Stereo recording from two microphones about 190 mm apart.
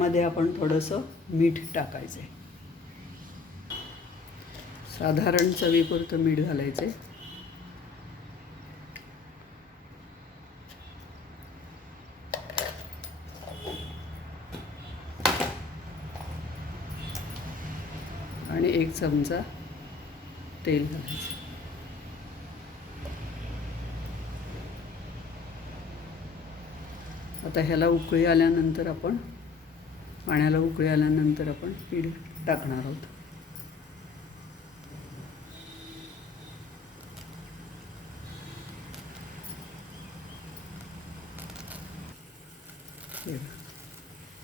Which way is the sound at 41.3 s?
10° right (ahead or behind).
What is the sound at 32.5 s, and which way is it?
A man's voice, 50° left (ahead or behind).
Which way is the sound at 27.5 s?
60° left (ahead or behind).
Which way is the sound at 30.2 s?
60° left (ahead or behind).